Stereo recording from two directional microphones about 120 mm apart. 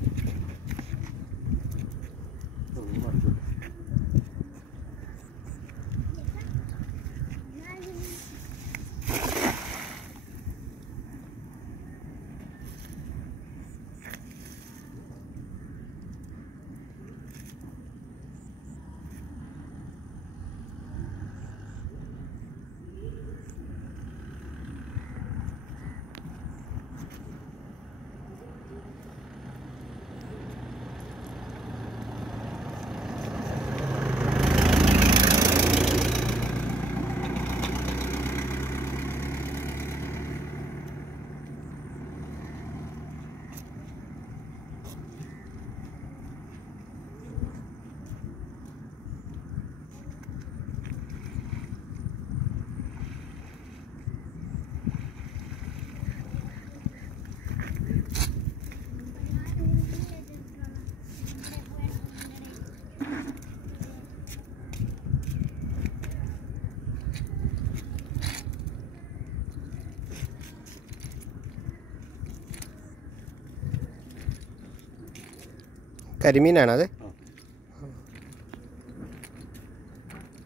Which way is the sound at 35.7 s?
Centre (ahead or behind).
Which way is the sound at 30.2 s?
Centre (ahead or behind).